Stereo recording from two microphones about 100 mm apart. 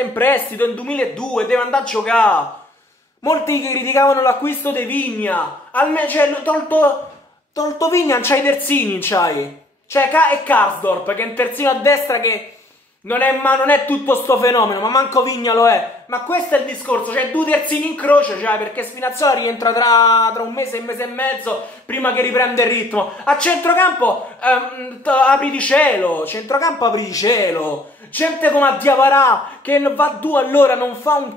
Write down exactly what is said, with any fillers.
in prestito nel duemiladue, deve andare a giocare. Molti che criticavano l'acquisto di Vigna, almeno, cioè, tolto, tolto Vigna, non c'hai i terzini, c'hai. Cioè, è Karsdorp, che è un terzino a destra che non è, ma non è tutto sto fenomeno, ma manco Vigna lo è. Ma questo è il discorso, cioè due terzini in croce, cioè, perché Spinazzola rientra tra, tra un mese e un mese e mezzo, prima che riprenda il ritmo. A centrocampo, ehm, apri di cielo, centrocampo apri di cielo. Gente come a Diawara, che va due all'ora, non fa un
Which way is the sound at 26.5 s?
30° left (ahead or behind).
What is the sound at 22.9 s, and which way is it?
Speech, 10° left (ahead or behind).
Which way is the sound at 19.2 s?
35° left (ahead or behind).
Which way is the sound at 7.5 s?
35° left (ahead or behind).